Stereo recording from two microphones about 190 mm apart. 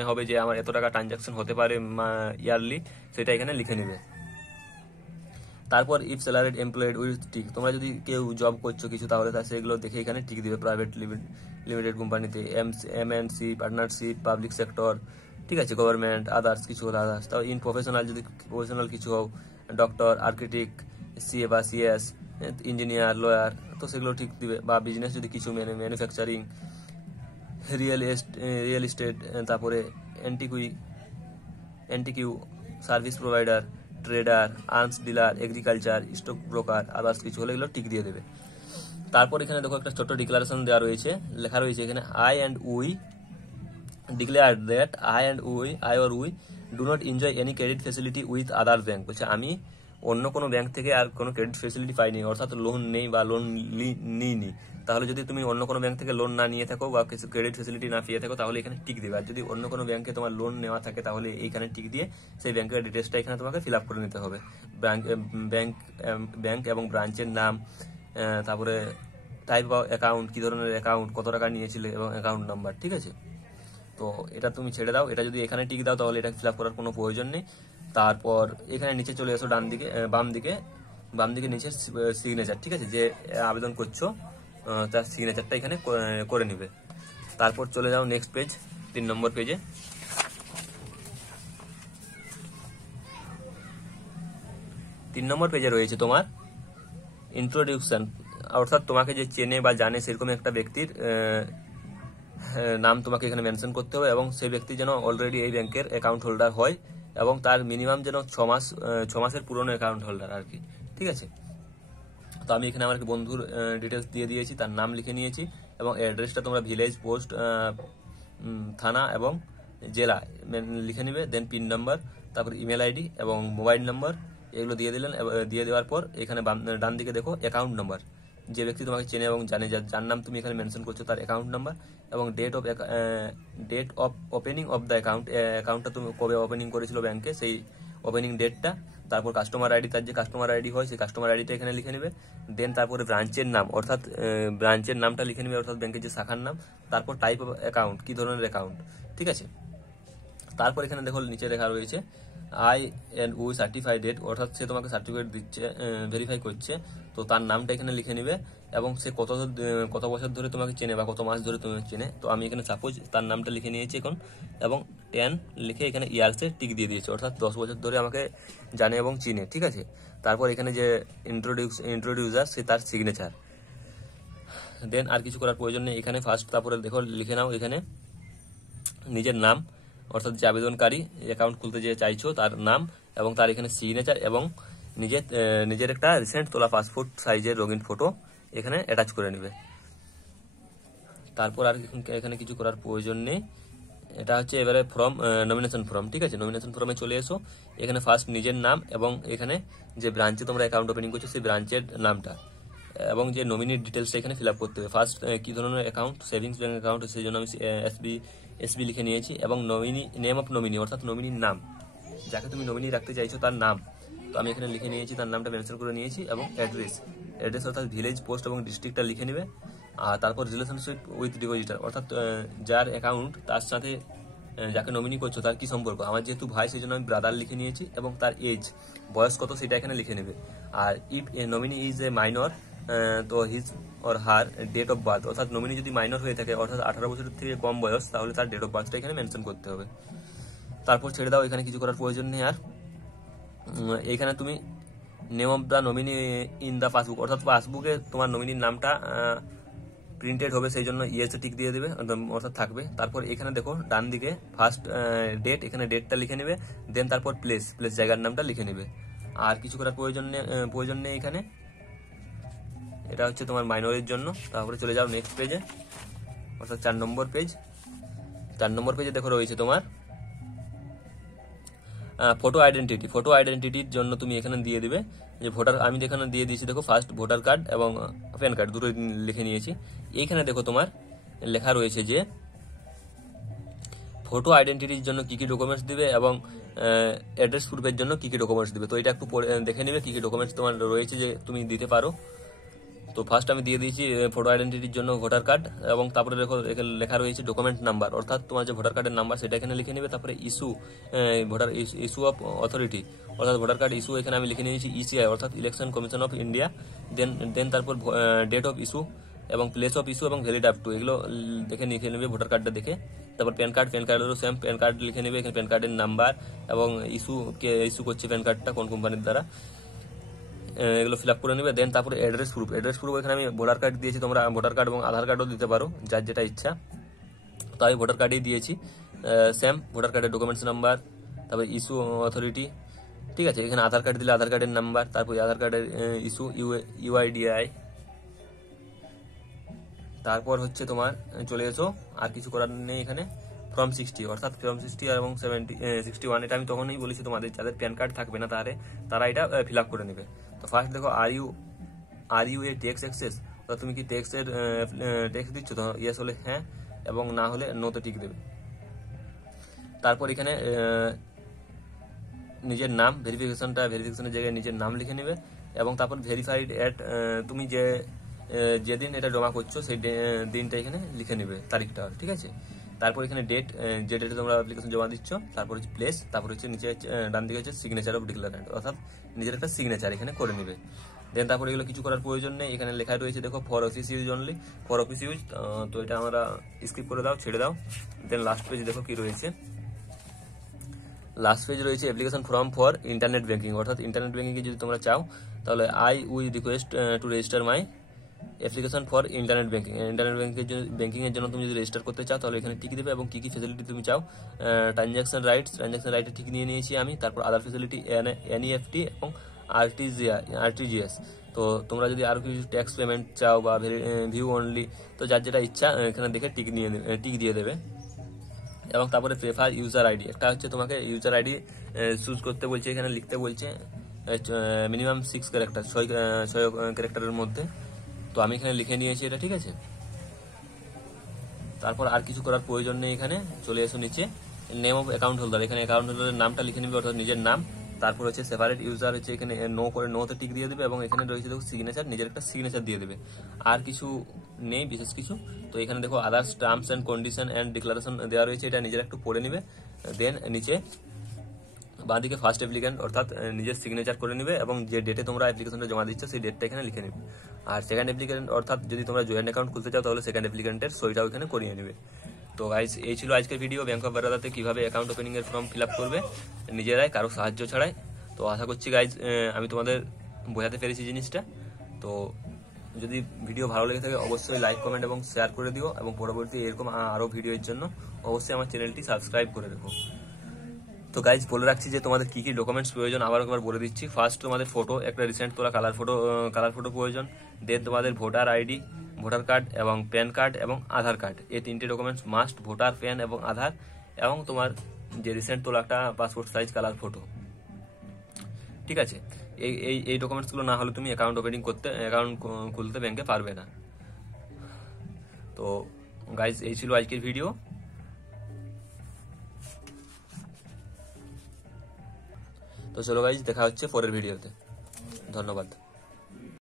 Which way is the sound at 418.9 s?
25° left (ahead or behind).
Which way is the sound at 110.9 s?
15° left (ahead or behind).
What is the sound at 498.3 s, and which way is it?
Speech, 10° left (ahead or behind).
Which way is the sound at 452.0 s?
25° left (ahead or behind).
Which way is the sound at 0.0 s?
5° left (ahead or behind).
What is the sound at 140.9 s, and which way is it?
Speech, 20° left (ahead or behind).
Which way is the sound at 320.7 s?
25° left (ahead or behind).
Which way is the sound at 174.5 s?
25° left (ahead or behind).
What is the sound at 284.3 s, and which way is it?
Speech, 25° left (ahead or behind).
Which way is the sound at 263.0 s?
15° left (ahead or behind).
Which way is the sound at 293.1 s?
25° left (ahead or behind).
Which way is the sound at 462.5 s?
Centre (ahead or behind).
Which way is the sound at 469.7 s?
Centre (ahead or behind).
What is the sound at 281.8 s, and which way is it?
Speech, 25° left (ahead or behind).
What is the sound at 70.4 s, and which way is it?
Speech, 15° left (ahead or behind).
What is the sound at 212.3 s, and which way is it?
Speech, 20° left (ahead or behind).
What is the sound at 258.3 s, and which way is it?
Speech, 20° left (ahead or behind).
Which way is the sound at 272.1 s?
25° left (ahead or behind).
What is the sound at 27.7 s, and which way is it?
Speech, 20° left (ahead or behind).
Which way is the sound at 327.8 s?
25° left (ahead or behind).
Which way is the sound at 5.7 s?
20° left (ahead or behind).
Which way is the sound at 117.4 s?
20° left (ahead or behind).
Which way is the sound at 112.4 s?
25° left (ahead or behind).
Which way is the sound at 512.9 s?
20° left (ahead or behind).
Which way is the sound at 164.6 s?
35° left (ahead or behind).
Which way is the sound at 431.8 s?
25° left (ahead or behind).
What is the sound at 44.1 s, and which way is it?
A man's voice, 20° left (ahead or behind).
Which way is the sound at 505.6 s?
10° left (ahead or behind).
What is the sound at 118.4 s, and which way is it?
Speech, 20° left (ahead or behind).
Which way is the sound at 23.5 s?
20° left (ahead or behind).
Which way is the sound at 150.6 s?
15° left (ahead or behind).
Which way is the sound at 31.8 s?
15° left (ahead or behind).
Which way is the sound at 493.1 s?
5° left (ahead or behind).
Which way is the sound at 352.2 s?
15° left (ahead or behind).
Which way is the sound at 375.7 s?
20° left (ahead or behind).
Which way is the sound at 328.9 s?
25° left (ahead or behind).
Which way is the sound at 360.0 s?
20° left (ahead or behind).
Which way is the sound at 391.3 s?
20° left (ahead or behind).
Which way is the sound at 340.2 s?
20° left (ahead or behind).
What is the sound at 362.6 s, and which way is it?
Speech, 20° left (ahead or behind).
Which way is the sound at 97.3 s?
25° left (ahead or behind).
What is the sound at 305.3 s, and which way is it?
Speech, 25° left (ahead or behind).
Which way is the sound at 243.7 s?
20° left (ahead or behind).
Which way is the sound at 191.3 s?
25° left (ahead or behind).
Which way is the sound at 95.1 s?
10° left (ahead or behind).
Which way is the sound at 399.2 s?
25° left (ahead or behind).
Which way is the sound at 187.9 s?
15° left (ahead or behind).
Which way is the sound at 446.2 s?
25° left (ahead or behind).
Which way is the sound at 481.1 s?
15° left (ahead or behind).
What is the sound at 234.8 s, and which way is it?
A man's voice, 15° left (ahead or behind).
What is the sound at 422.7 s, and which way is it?
A man's voice, 10° left (ahead or behind).